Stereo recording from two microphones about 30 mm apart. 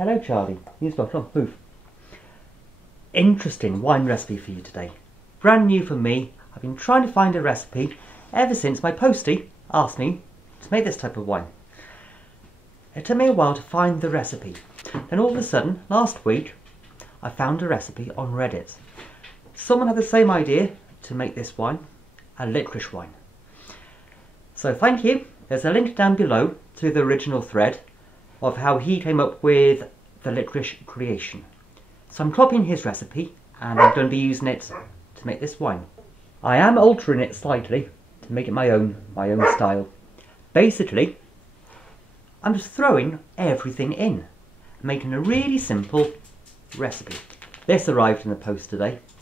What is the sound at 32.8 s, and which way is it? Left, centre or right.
Speech, left.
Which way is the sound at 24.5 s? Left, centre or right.
Left.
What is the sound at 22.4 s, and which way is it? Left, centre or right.
Speech, left.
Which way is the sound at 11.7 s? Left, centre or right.
Left.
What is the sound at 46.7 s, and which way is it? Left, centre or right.
Speech, left.